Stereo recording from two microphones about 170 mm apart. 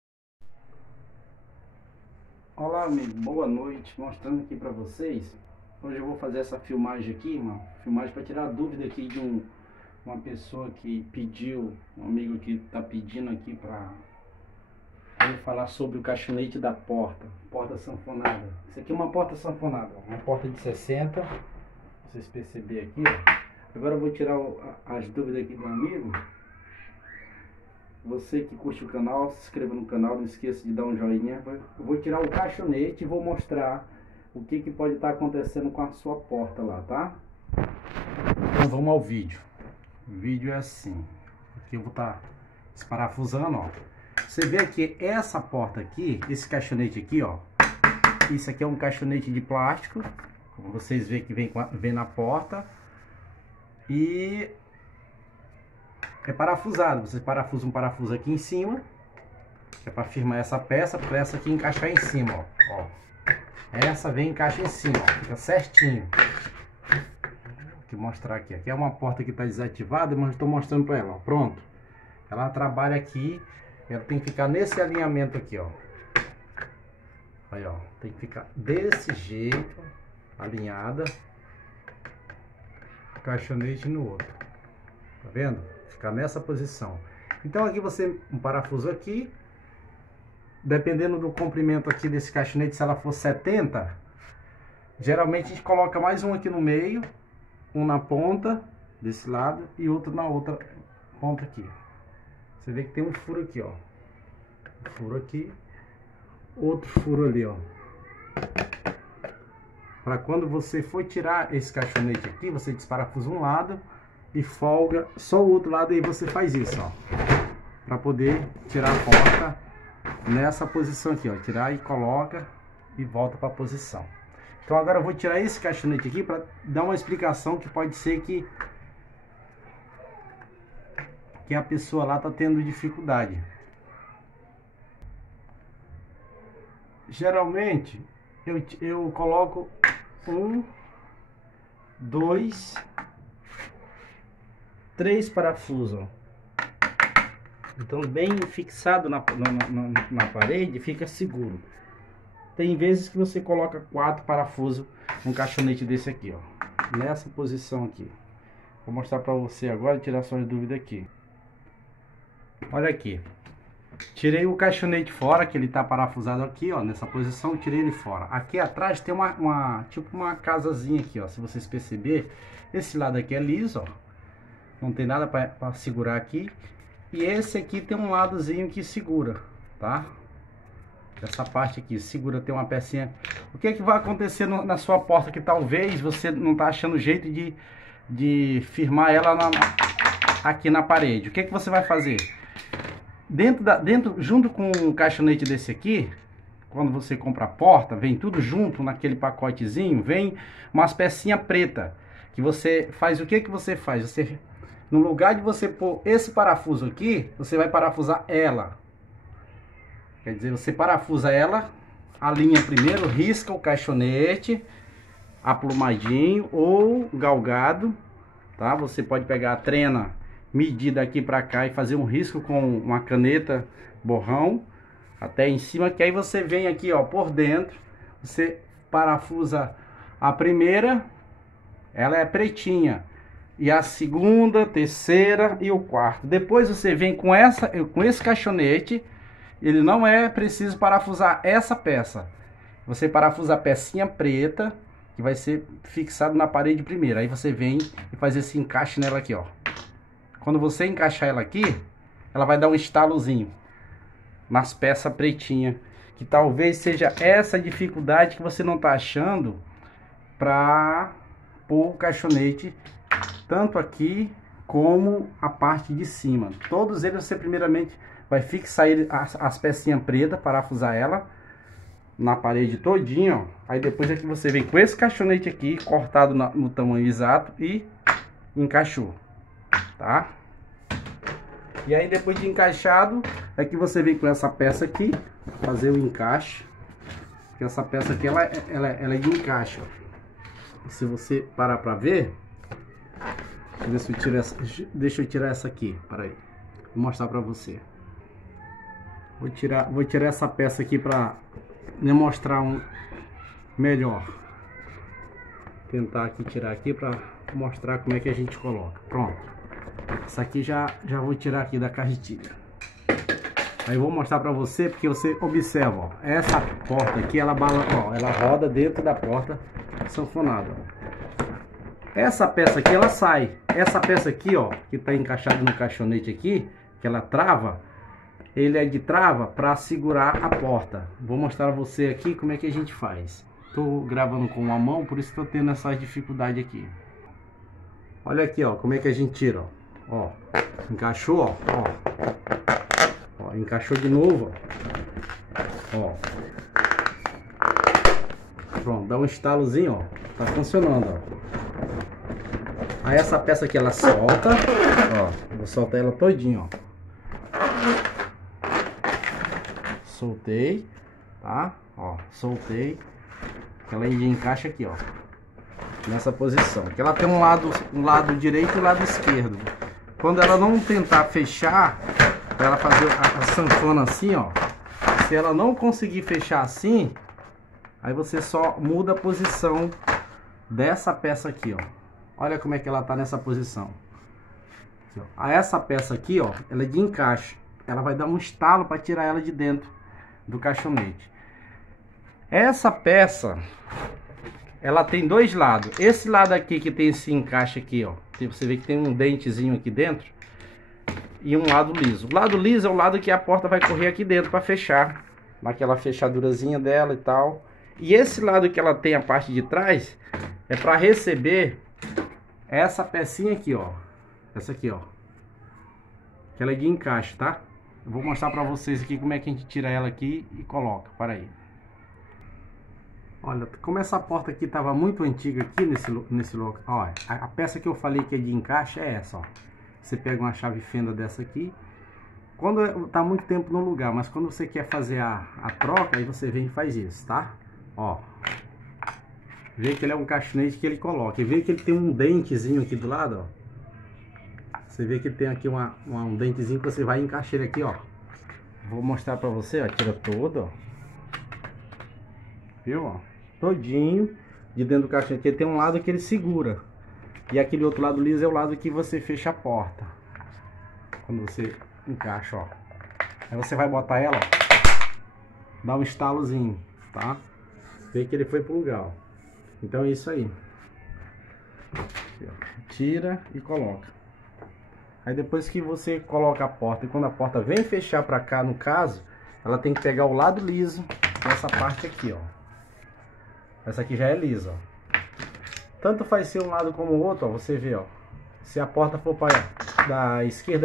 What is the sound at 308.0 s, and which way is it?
Speech, 5° right (ahead or behind).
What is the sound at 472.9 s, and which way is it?
Speech, 25° left (ahead or behind).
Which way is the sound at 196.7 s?
Centre (ahead or behind).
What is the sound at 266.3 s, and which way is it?
Speech, 15° left (ahead or behind).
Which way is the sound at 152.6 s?
5° right (ahead or behind).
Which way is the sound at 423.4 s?
10° left (ahead or behind).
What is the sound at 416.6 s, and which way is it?
Speech, centre (ahead or behind).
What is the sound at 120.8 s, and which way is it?
Speech, 50° left (ahead or behind).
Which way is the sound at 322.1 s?
20° left (ahead or behind).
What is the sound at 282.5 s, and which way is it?
Speech, 20° left (ahead or behind).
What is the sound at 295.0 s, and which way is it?
Speech, centre (ahead or behind).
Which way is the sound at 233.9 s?
5° left (ahead or behind).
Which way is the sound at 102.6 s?
10° left (ahead or behind).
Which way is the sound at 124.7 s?
5° left (ahead or behind).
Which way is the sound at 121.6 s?
10° left (ahead or behind).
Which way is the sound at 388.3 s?
Centre (ahead or behind).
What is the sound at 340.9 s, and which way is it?
Speech, centre (ahead or behind).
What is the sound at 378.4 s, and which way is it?
Speech, 5° left (ahead or behind).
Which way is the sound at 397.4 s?
Centre (ahead or behind).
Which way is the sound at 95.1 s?
10° left (ahead or behind).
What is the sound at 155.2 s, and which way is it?
Speech, 10° right (ahead or behind).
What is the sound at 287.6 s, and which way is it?
Speech, 15° left (ahead or behind).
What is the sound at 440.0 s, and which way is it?
Speech, 10° left (ahead or behind).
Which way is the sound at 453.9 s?
15° left (ahead or behind).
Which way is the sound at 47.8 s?
25° left (ahead or behind).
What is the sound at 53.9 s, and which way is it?
Speech, 5° left (ahead or behind).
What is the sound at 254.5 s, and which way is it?
Speech, centre (ahead or behind).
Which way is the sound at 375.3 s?
5° left (ahead or behind).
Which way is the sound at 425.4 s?
10° left (ahead or behind).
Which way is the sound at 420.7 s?
Centre (ahead or behind).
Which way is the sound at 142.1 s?
5° left (ahead or behind).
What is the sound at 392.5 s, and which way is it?
Speech, 10° left (ahead or behind).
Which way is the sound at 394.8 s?
10° left (ahead or behind).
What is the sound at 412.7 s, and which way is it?
Speech, centre (ahead or behind).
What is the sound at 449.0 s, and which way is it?
Speech, 5° left (ahead or behind).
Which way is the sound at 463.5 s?
5° left (ahead or behind).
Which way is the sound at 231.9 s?
Centre (ahead or behind).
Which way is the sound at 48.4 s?
15° left (ahead or behind).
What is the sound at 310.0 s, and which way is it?
Speech, 15° left (ahead or behind).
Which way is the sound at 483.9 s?
10° left (ahead or behind).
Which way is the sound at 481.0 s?
15° left (ahead or behind).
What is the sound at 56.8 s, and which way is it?
Speech, 5° left (ahead or behind).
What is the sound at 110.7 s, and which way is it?
Speech, 10° left (ahead or behind).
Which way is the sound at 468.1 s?
5° left (ahead or behind).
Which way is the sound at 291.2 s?
Centre (ahead or behind).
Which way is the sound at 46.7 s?
10° left (ahead or behind).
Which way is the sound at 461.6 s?
5° left (ahead or behind).